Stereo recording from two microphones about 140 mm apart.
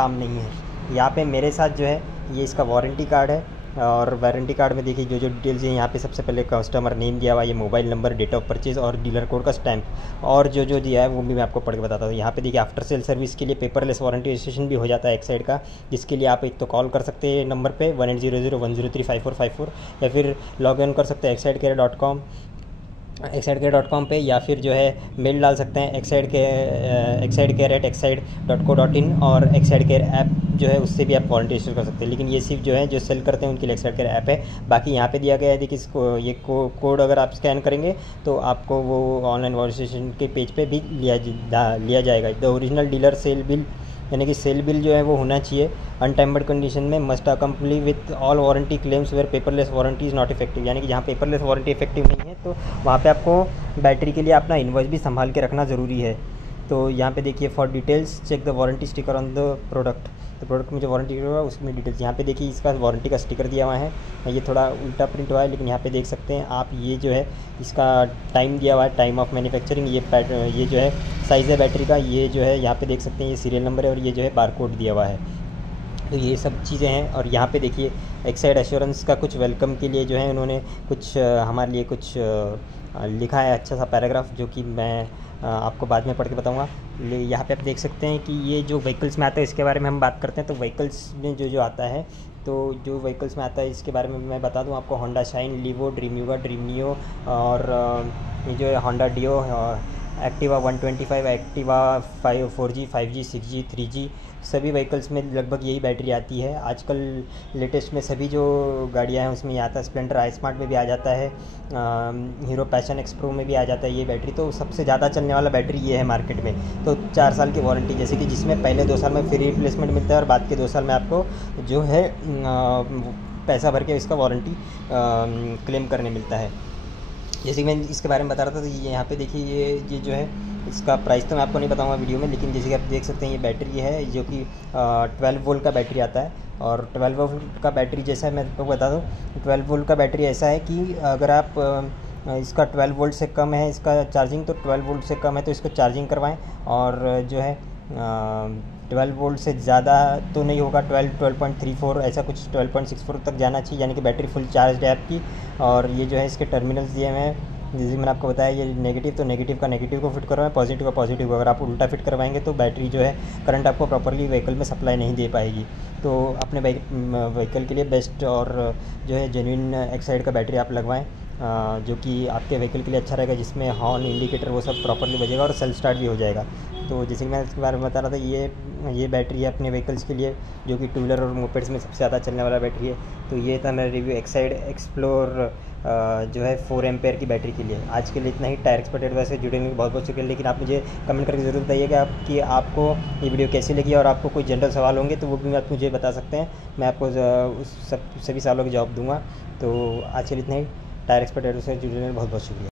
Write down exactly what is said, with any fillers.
काम नहीं है। यहाँ पे मेरे साथ जो है ये इसका वारंटी कार्ड है और वारंटी कार्ड में देखिए जो जो डिटेल्स हैं यहाँ पे सबसे पहले कस्टमर नेम दिया हुआ है, ये mobile number, date of purchase और डीलर कोड का स्टैंप और जो जो दिया है वो भी मैं आपको पढ़ के बताता हूँ। यहाँ पे देखिए आफ्टर सेल सर्विस के लिए पेपरलेस वारंटी रजिस्ट्रेशन भी हो जाता है एक साइड का, जिसके लिए आप एक तो कॉल कर सकते हैं नंबर पे one eight zero zero one zero three five four five four या फिर लॉग इन कर सकते हैं Exide care dot com Exide care dot com पर या फिर जो है मेल डाल सकते हैं एक्साइड के Exide care at Exide dot co dot in और एक्साइड केयर ऐप जो है उससे भी आप वारंटी रजिस्टर कर सकते हैं। लेकिन ये सिर्फ जो है जो सेल करते हैं उनके लिए एक्साइड केयर ऐप है। बाकी यहाँ पे दिया गया है देखिए इसको ये को, कोड अगर आप स्कैन करेंगे तो आपको वो ऑनलाइन रजिस्ट्रेशन के पेज पे भी लिया जा, लिया जाएगा। The original dealer cell bill यानी कि सेल बिल जो है वो होना चाहिए अनटाइम्बर्ड कंडीशन में, must accompany with all warranty claims where paperless warranty is not effective. यानी कि जहाँ पेपरलेस वारंटी इफेक्टिव नहीं है तो वहाँ पे आपको बैटरी के लिए अपना इन्वॉइस भी संभाल के रखना ज़रूरी है। तो यहाँ पे देखिए for details check the warranty sticker on the product. तो प्रोडक्ट में जो वारंटी होगा उसमें डिटेल्स यहाँ पे देखिए इसका वारंटी का स्टिकर दिया हुआ है। ये थोड़ा उल्टा प्रिंट हुआ है लेकिन यहाँ पे देख सकते हैं आप, ये जो है इसका टाइम दिया हुआ है, टाइम ऑफ मैन्युफैक्चरिंग, ये ये जो है साइज़ है बैटरी का, ये जो है यहाँ पे देख सकते हैं ये सीरियल नंबर है और ये जो है बारकोड दिया हुआ है। तो ये सब चीज़ें हैं। और यहाँ पे देखिए एक्साइड एश्योरेंस का कुछ वेलकम के लिए जो है उन्होंने कुछ हमारे लिए कुछ लिखा है अच्छा सा पैराग्राफ, जो कि मैं आपको बाद में पढ़ के बताऊंगा। यहाँ पे आप देख सकते हैं कि ये जो व्हीकल्स में आता है इसके बारे में हम बात करते हैं। तो व्हीकल्स में जो जो आता है तो जो व्हीकल्स में आता है इसके बारे में मैं बता दूं आपको। Honda shine, लीवो, dream yoga, dream neo और ये जो है Honda deo, Activa one twenty five, Activa five four G, five G, six जी, थ्री जी, सभी व्हीकल्स में लगभग यही बैटरी आती है। आजकल लेटेस्ट में सभी जो गाड़ियां हैं उसमें ये आता है। स्प्लेंडर आई स्मार्ट में भी आ जाता है, हीरो पैशन एक्स प्रो में भी आ जाता है ये बैटरी। तो सबसे ज़्यादा चलने वाला बैटरी ये है मार्केट में। तो चार साल की वारंटी, जैसे कि जिसमें पहले दो साल में फ्री रिप्लेसमेंट मिलता है और बाद के दो साल में आपको जो है आ, पैसा भर के इसका वारंटी क्लेम करने मिलता है। जैसे कि मैं इसके बारे में बता रहा था, तो ये यहाँ पे देखिए ये ये जो है इसका प्राइस तो मैं आपको नहीं बताऊंगा वीडियो में, लेकिन जैसे कि आप देख सकते हैं ये बैटरी है जो कि ट्वेल्व वोल्ट का बैटरी आता है। और ट्वेल्व वोल्ट का बैटरी जैसा है मैं आपको बता दूं, ट्वेल्व वोल्ट का बैटरी ऐसा है कि अगर आप इसका ट्वेल्व वोल्ट से कम है इसका चार्जिंग, तो ट्वेल्व वोल्ट से कम है तो इसको चार्जिंग करवाएं। और जो है ट्वेल्व वोल्ट से ज़्यादा तो नहीं होगा, twelve twelve point three four ऐसा कुछ ट्वेल्व पॉइंट सिक्स फोर तक जाना चाहिए, यानी कि बैटरी फुल चार्ज है आपकी। और ये जो है इसके टर्मिनल्स दिए हुए हैं, जैसे मैंने आपको बताया ये नेगेटिव, तो नेगेटिव का नेगेटिव को फिट करवाएं, पॉजिटिव का पॉजिटिव को। अगर आप उल्टा फिट करवाएंगे तो बैटरी जो है करंट आपको प्रॉपरली व्हीकल में सप्लाई नहीं दे पाएगी। तो अपने व्हीकल के लिए बेस्ट और जो है जेन्युइन एक्साइड का बैटरी आप लगवाएं, जो कि आपके व्हीकल के लिए अच्छा रहेगा, जिसमें हॉर्न, इंडिकेटर वो सब प्रॉपरली बजेगा और सेल्फ स्टार्ट भी हो जाएगा। तो जैसे कि मैं इसके बारे में बता रहा था, ये ये बैटरी है अपने व्हीकल्स के लिए, जो कि टू व्हीलर और मोपेड्स में सबसे ज़्यादा चलने वाला बैटरी है। तो ये था मेरा रिव्यू एक्साइड एक्सप्लोर जो है फोर एम्पेयर की बैटरी के लिए। आज के लिए इतना ही। टायर एक्सपर्ट वैसे जुड़े में बहुत बहुत शुक्रिया। लेकिन आप मुझे कमेंट करके ज़रूर बताइएगा कि आपको ये वीडियो कैसी लगी, और आपको कोई जनरल सवाल होंगे तो वो भी आप मुझे बता सकते हैं, मैं आपको उस सब सभी सवालों के जवाब दूँगा। तो आज के लिए इतना ही। टायर एक्सपर्ट से जुड़ने में बहुत बहुत शुक्रिया।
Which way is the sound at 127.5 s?
25° left (ahead or behind).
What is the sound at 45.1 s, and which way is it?
Speech, 35° left (ahead or behind).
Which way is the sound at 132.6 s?
20° left (ahead or behind).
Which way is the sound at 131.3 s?
20° left (ahead or behind).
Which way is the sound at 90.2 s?
25° left (ahead or behind).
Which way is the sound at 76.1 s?
30° left (ahead or behind).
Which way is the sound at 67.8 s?
30° left (ahead or behind).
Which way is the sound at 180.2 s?
25° left (ahead or behind).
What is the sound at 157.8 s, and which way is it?
Speech, 30° left (ahead or behind).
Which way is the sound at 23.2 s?
35° left (ahead or behind).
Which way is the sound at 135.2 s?
25° left (ahead or behind).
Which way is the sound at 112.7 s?
30° left (ahead or behind).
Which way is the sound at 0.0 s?
20° left (ahead or behind).